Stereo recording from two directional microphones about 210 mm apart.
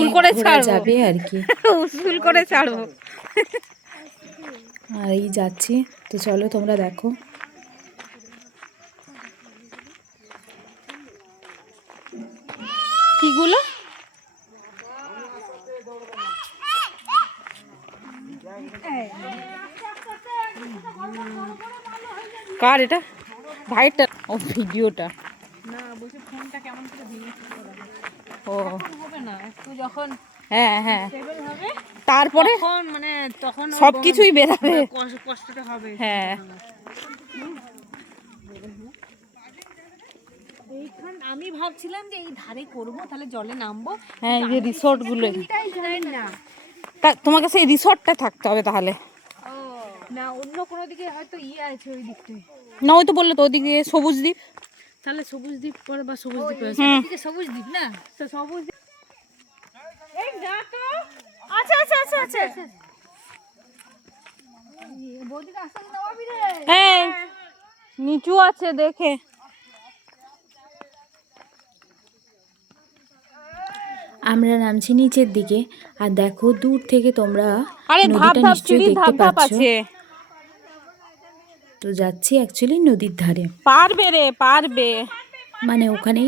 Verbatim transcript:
করে যাবে আর কি, উসুল করে ছাড়বো। আর এই যাচ্ছি, তো চলো তোমরা দেখো। কিগুলো কার? এটা ভাইটা, ও ভিডিওটা না, বলছি ফোনটা কেমন করে ভেঙেছে। ও হবে না, একটু যখন হ্যাঁ হ্যাঁ হবে তারপরে তখন মানে তখন সব কিছুই বেরাবে, কষ্টটা হবে। হ্যাঁ এইখান আমি ভাবছিলাম যে এই ধারে করব, তাহলে জলে নামবো। হ্যাঁ এই যে রিসর্ট গুলো না, তোমাকে সেই রিসর্টটা থাকতে হবে তাহলে। ও না, অন্য কোনো দিকে হয়তো ইয়ে আছে ওই দিকটায় না, ওই তো বললে তো ওদিকে সবুজ দ্বীপ, তাহলে সবুজ দ্বীপ পরে বা সবুজ দ্বীপ আছে, এদিকে সবুজ দ্বীপ না, তো সবুজ দ্বীপ এই না তো। আচ্ছা আচ্ছা আচ্ছা আচ্ছা এই বৌদি রাস্তা নামাবি রে। হ্যাঁ নিচু আছে দেখে। আমরা নামছি নিচের দিকে, আর দেখো দূর থেকে তোমরা নদীটা নিশ্চয়ই দেখতে পাচ্ছ। তো যাচ্ছি অ্যাকচুয়ালি নদীর ধারে। পারবে রে পারবে, মানে ওখানেই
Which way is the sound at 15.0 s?
40° right (ahead or behind).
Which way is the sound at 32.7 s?
35° left (ahead or behind).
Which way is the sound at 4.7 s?
45° right (ahead or behind).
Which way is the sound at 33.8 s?
10° left (ahead or behind).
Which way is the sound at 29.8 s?
20° left (ahead or behind).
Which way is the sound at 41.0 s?
40° right (ahead or behind).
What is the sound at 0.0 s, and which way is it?
Speech, 5° right (ahead or behind).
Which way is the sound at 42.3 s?
15° left (ahead or behind).